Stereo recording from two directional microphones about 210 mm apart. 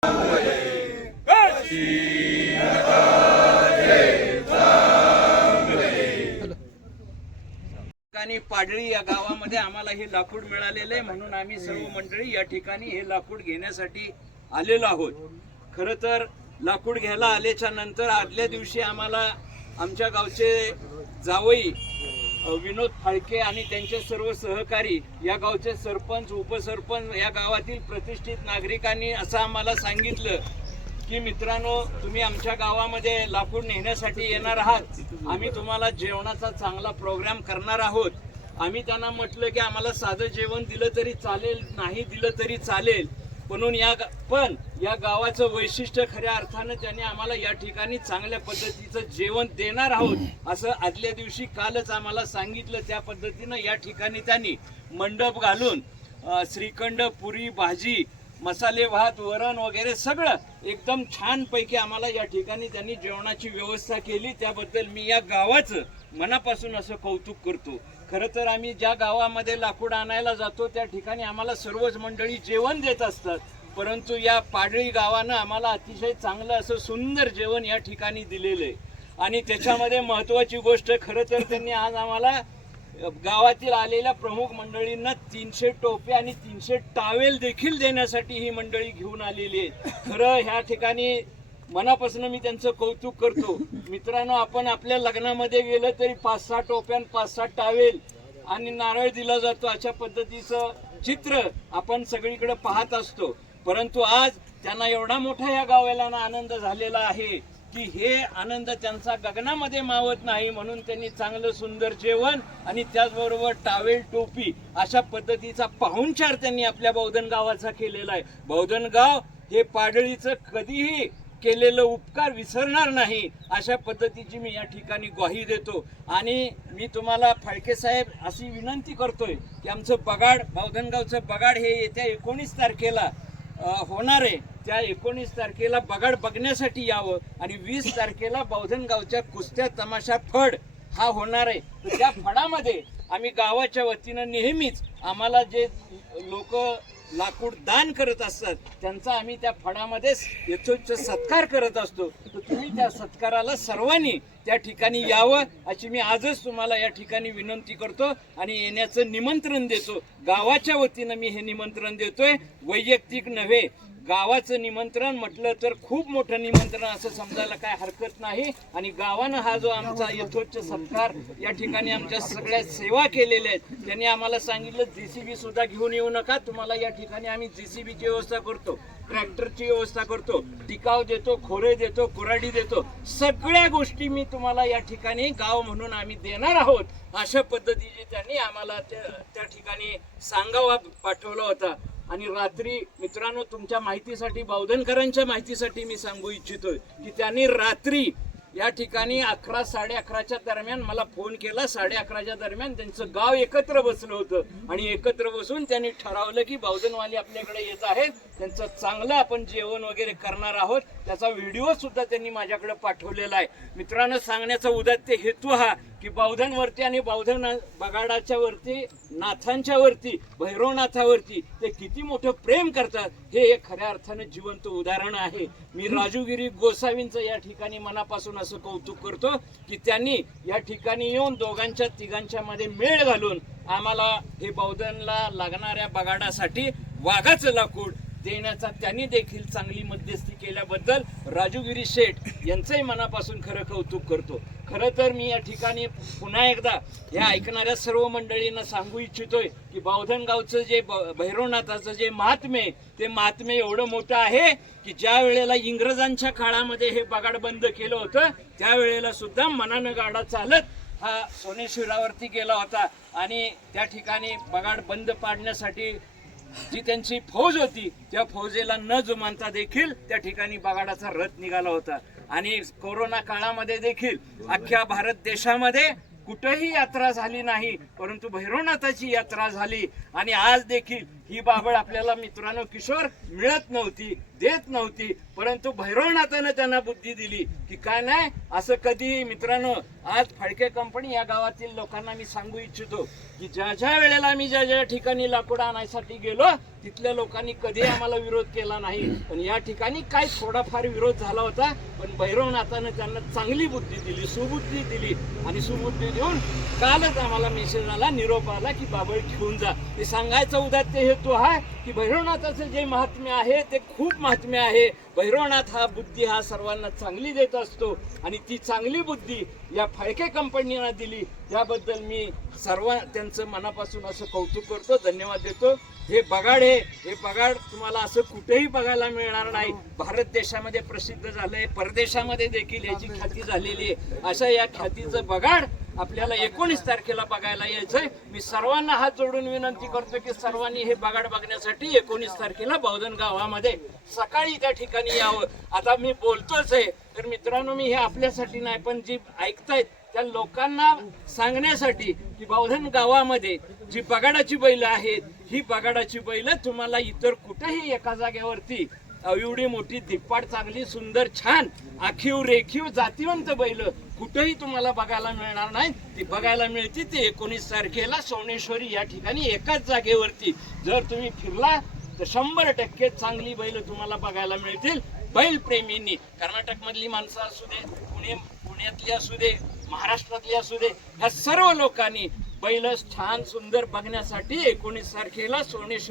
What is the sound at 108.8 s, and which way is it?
Speech, centre (ahead or behind).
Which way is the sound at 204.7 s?
Centre (ahead or behind).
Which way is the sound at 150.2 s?
30° left (ahead or behind).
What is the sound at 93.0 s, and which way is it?
Speech, centre (ahead or behind).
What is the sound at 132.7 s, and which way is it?
Speech, 25° left (ahead or behind).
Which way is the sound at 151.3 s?
10° left (ahead or behind).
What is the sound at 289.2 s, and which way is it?
A man's voice, 20° left (ahead or behind).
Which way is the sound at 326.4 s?
5° left (ahead or behind).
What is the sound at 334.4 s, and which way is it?
Speech, centre (ahead or behind).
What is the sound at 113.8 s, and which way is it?
A man's voice, centre (ahead or behind).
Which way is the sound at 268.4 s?
Centre (ahead or behind).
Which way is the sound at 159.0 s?
5° left (ahead or behind).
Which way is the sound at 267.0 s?
25° left (ahead or behind).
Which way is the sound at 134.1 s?
10° left (ahead or behind).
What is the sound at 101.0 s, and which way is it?
Speech, 25° left (ahead or behind).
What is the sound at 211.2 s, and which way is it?
Speech, 10° left (ahead or behind).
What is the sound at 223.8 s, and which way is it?
Speech, 5° left (ahead or behind).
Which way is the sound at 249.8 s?
5° left (ahead or behind).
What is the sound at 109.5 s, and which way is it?
Speech, 25° left (ahead or behind).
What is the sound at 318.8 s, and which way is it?
Speech, 20° left (ahead or behind).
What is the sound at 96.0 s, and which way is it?
Speech, centre (ahead or behind).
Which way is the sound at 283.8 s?
20° left (ahead or behind).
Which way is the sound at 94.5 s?
25° left (ahead or behind).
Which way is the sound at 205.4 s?
25° left (ahead or behind).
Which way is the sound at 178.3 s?
Centre (ahead or behind).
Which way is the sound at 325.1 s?
20° left (ahead or behind).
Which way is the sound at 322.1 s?
5° left (ahead or behind).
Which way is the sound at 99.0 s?
25° left (ahead or behind).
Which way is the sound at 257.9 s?
5° left (ahead or behind).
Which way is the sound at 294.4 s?
25° left (ahead or behind).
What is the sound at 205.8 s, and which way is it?
Speech, 5° left (ahead or behind).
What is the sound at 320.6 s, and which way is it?
Speech, centre (ahead or behind).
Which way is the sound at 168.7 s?
5° left (ahead or behind).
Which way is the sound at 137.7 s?
25° left (ahead or behind).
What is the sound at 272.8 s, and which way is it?
A man's voice, centre (ahead or behind).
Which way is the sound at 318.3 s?
5° left (ahead or behind).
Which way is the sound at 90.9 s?
30° left (ahead or behind).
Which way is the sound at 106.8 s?
30° left (ahead or behind).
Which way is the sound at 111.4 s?
25° left (ahead or behind).